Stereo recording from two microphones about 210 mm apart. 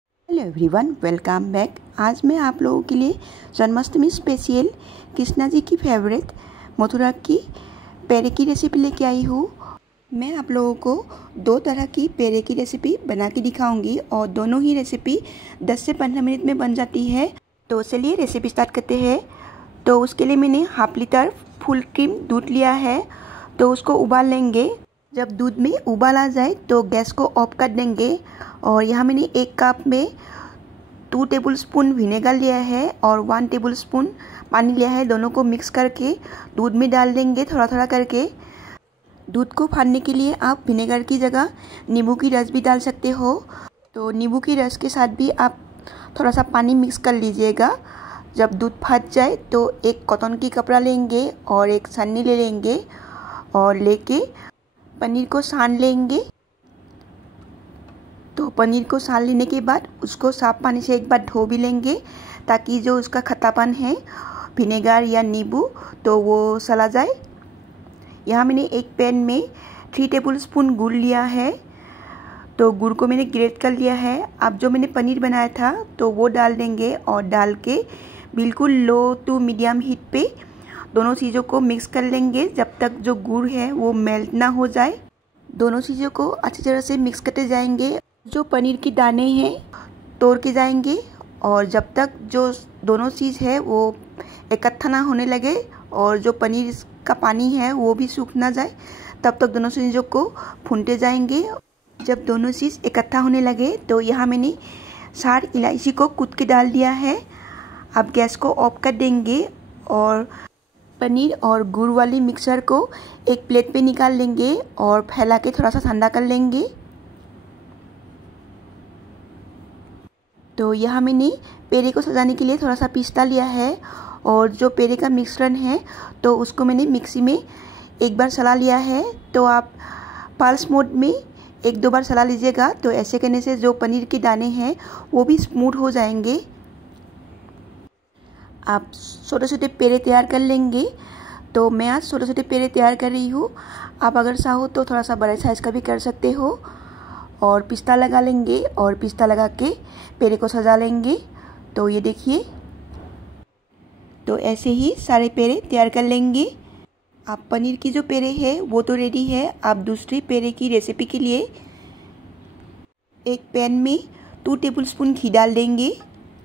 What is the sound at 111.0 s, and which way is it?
A woman's voice, 20° right (ahead or behind).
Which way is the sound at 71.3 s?
15° right (ahead or behind).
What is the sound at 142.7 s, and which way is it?
A woman's voice, 20° right (ahead or behind).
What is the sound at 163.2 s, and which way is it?
A woman's voice, 15° right (ahead or behind).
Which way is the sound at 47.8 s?
Centre (ahead or behind).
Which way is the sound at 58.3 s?
15° right (ahead or behind).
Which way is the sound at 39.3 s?
20° right (ahead or behind).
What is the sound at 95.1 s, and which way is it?
A woman's voice, 15° right (ahead or behind).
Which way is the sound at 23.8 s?
10° right (ahead or behind).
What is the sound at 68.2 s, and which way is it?
A woman's voice, 15° right (ahead or behind).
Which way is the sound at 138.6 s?
20° right (ahead or behind).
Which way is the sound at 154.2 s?
10° right (ahead or behind).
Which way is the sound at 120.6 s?
20° right (ahead or behind).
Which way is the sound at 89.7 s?
10° right (ahead or behind).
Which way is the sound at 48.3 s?
15° right (ahead or behind).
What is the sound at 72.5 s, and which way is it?
A woman's voice, 10° right (ahead or behind).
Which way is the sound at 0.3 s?
25° right (ahead or behind).